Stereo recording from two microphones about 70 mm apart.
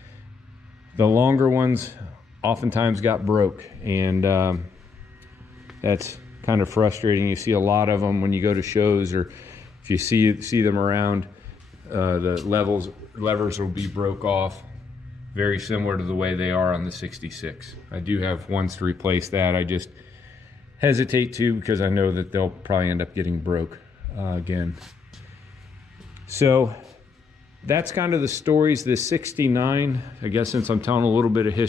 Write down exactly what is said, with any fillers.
The longer ones oftentimes got broke, and um, that's kind of frustrating. You see a lot of them when you go to shows, or if you see see them around, uh, the levels levers will be broke off, very similar to the way they are on the sixty-six. I do have ones to replace that. I just hesitate to because I know that they'll probably end up getting broke uh, again. So that's kind of the stories. The sixty-nine, I guess since I'm telling a little bit of history,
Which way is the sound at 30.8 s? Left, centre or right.
Right.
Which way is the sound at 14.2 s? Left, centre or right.
Right.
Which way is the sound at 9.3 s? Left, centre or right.
Right.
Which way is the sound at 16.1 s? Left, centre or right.
Centre.